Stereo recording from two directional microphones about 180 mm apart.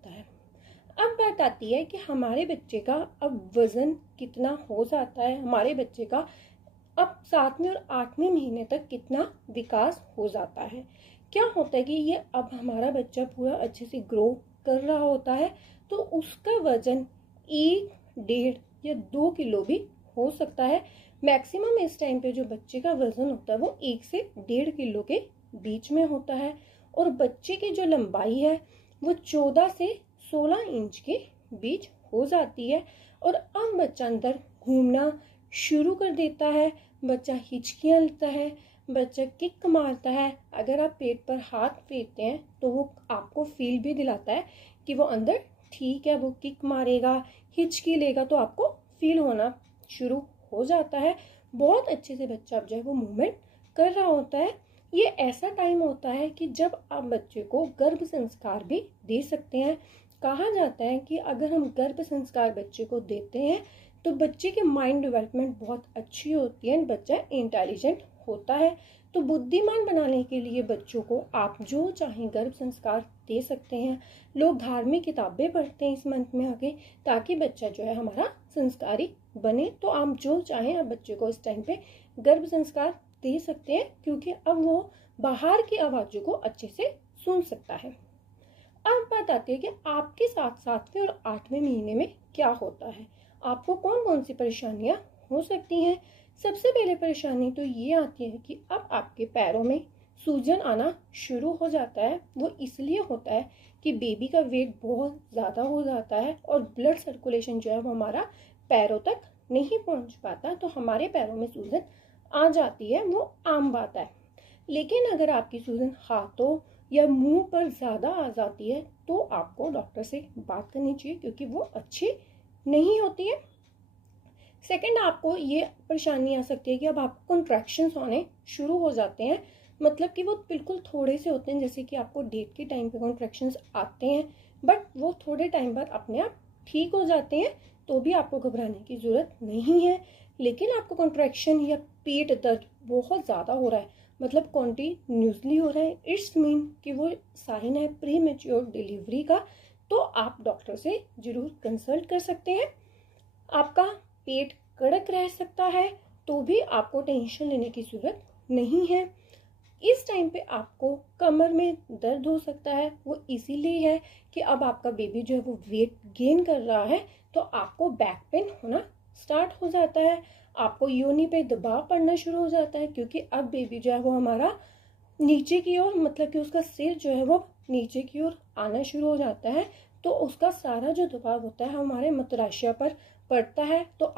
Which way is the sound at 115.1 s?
45° left (ahead or behind).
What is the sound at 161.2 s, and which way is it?
A woman's voice, 50° left (ahead or behind).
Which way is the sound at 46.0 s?
45° left (ahead or behind).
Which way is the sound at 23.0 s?
50° left (ahead or behind).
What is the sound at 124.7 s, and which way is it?
A woman's voice, 45° left (ahead or behind).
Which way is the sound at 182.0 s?
50° left (ahead or behind).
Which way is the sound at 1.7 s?
45° left (ahead or behind).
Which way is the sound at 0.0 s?
45° left (ahead or behind).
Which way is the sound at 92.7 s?
45° left (ahead or behind).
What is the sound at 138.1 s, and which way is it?
A woman's voice, 45° left (ahead or behind).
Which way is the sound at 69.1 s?
50° left (ahead or behind).